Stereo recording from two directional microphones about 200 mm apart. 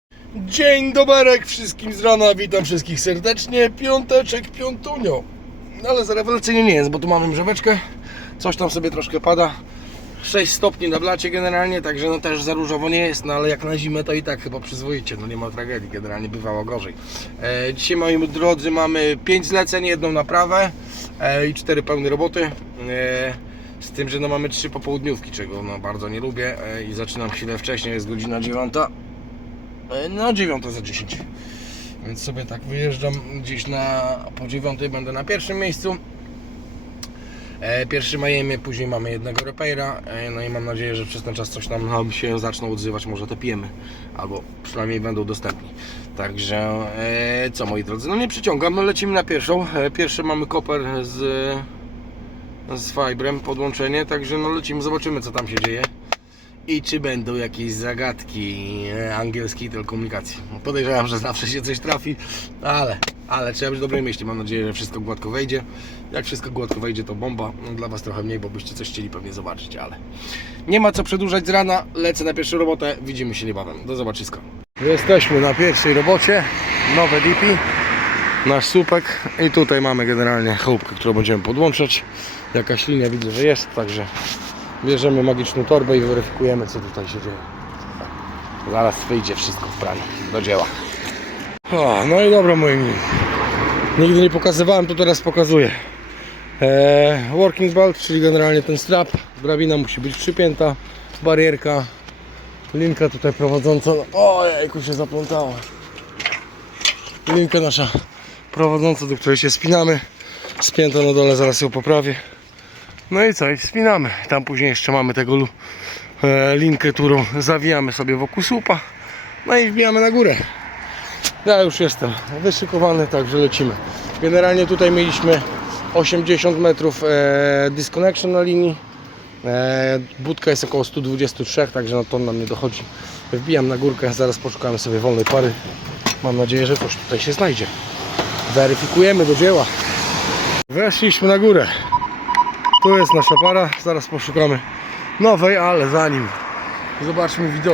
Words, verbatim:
Dzień doberek wszystkim z rana, witam wszystkich serdecznie. Piąteczek, piątunio. No ale za rewelacyjnie nie jest, bo tu mamy mrzaweczkę. Coś tam sobie troszkę pada. sześć stopni na blacie generalnie, także no też za różowo nie jest, no ale jak na zimę to i tak chyba przyzwoicie, no nie ma tragedii, generalnie bywało gorzej. E, dzisiaj, moi drodzy, mamy pięć zleceń, jedną naprawę e, i cztery pełne roboty. E, z tym, że no mamy trzy popołudniówki, czego no bardzo nie lubię e, i zaczynam chwilę wcześniej, jest godzina dziewiąta. E, no dziewiąta za dziesięć. Więc sobie tak wyjeżdżam gdzieś na po dziewiątej, będę na pierwszym miejscu. Pierwszy Miami, później mamy jednego repaira, no i mam nadzieję, że przez ten czas coś nam się zaczną odzywać, może te pijemy, albo przynajmniej będą dostępni. Także co, moi drodzy, no nie przyciągam, no lecimy na pierwszą. Pierwszy mamy koper z, z fibrem, podłączenie, także no lecimy, zobaczymy co tam się dzieje i czy będą jakieś zagadki angielskiej telekomunikacji. Podejrzewam, że zawsze się coś trafi, ale, ale trzeba być w dobrym mieście. Mam nadzieję, że wszystko gładko wejdzie. Jak wszystko gładko wejdzie, to bomba. No, dla Was trochę mniej, bo byście coś chcieli pewnie zobaczyć, ale nie ma co przedłużać z rana. Lecę na pierwszą robotę, widzimy się niebawem. Do zobaczyska. Jesteśmy na pierwszej robocie. Nowe D P, nasz słupek i tutaj mamy generalnie chałupkę, którą będziemy podłączać. Jakaś linia widzę, że jest, także bierzemy magiczną torbę i weryfikujemy, co tutaj się dzieje. Zaraz wyjdzie wszystko w praniu. Do dzieła. O, no i dobra, moi mili. Nigdy nie pokazywałem, to teraz pokazuję. Eee, working belt, czyli generalnie ten strap. Drabina musi być przypięta. Barierka. Linka tutaj prowadząca. Ojejku, się zaplątało. Linka nasza prowadząca, do której się spinamy. Spięta na dole, zaraz ją poprawię. No i co, i spinamy. Tam później jeszcze mamy tego e, linkę, którą zawijamy sobie wokół słupa. No i wbijamy na górę. Ja już jestem wyszykowany, także lecimy. Generalnie tutaj mieliśmy osiemdziesiąt metrów e, disconnection na linii. E, budka jest około sto dwadzieścia trzy, także na to nam nie dochodzi. Wbijam na górkę, zaraz poszukamy sobie wolnej pary. Mam nadzieję, że coś tutaj się znajdzie. Weryfikujemy, do dzieła. Weszliśmy na górę. Tu jest nasza para, zaraz poszukamy nowej, ale zanim zobaczmy widok.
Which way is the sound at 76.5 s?
50° left (ahead or behind).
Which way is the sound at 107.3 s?
35° left (ahead or behind).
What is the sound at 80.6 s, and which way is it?
Speech, 30° left (ahead or behind).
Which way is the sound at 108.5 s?
Centre (ahead or behind).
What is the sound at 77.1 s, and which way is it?
Speech, 45° left (ahead or behind).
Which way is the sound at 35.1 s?
10° right (ahead or behind).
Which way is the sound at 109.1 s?
20° left (ahead or behind).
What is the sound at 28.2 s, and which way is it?
Speech, 20° left (ahead or behind).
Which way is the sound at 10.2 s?
10° right (ahead or behind).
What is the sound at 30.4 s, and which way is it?
Speech, centre (ahead or behind).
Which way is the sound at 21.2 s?
10° right (ahead or behind).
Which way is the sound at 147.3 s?
60° left (ahead or behind).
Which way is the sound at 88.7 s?
10° right (ahead or behind).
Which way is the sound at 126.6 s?
Centre (ahead or behind).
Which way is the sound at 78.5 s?
5° left (ahead or behind).